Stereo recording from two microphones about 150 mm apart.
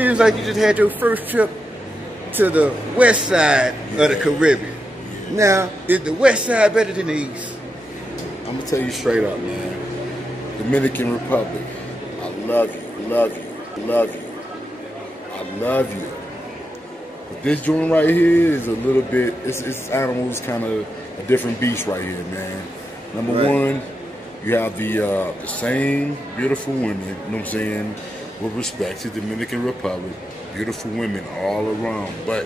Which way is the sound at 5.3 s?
20° right (ahead or behind).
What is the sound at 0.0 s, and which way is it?
A man's voice, 5° right (ahead or behind).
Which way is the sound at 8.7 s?
20° left (ahead or behind).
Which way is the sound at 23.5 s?
10° left (ahead or behind).